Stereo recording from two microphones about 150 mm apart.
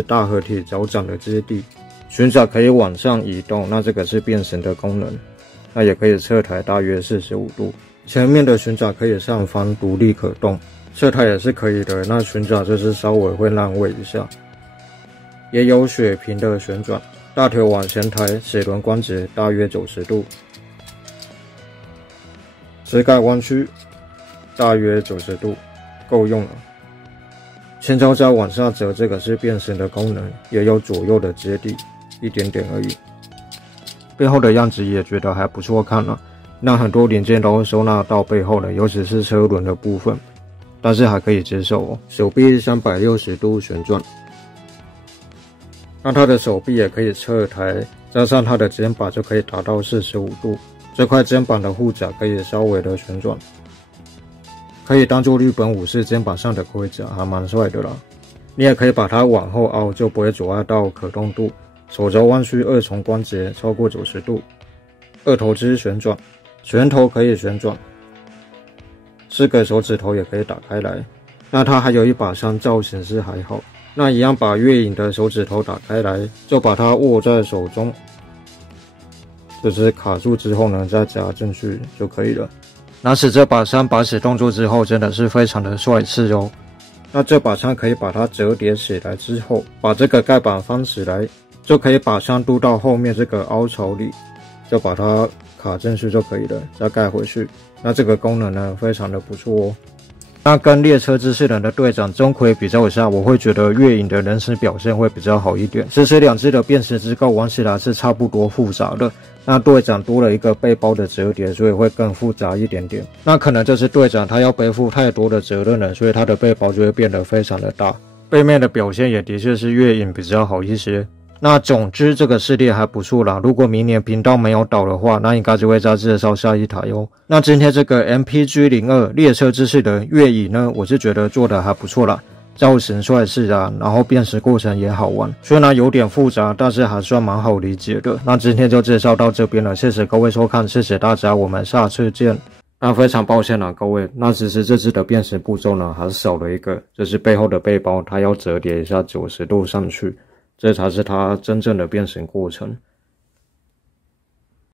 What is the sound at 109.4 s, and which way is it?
A man's voice, 15° left (ahead or behind).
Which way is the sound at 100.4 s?
15° left (ahead or behind).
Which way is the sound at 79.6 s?
25° left (ahead or behind).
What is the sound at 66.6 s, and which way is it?
A man's voice, 15° left (ahead or behind).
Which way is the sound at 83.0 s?
Centre (ahead or behind).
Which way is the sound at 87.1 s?
15° left (ahead or behind).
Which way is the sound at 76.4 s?
30° left (ahead or behind).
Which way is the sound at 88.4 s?
10° left (ahead or behind).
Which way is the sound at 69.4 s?
15° left (ahead or behind).